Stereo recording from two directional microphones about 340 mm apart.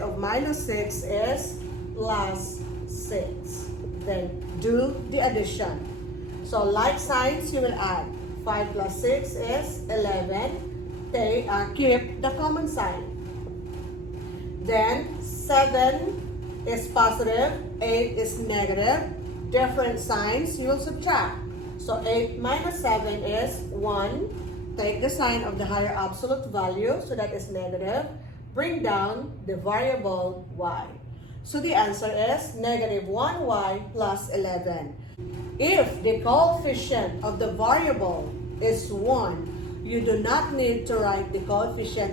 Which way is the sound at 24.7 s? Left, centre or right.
Centre.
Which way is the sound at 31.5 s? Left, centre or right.
Centre.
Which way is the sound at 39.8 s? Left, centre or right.
Centre.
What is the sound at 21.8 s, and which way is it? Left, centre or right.
A woman's voice, centre.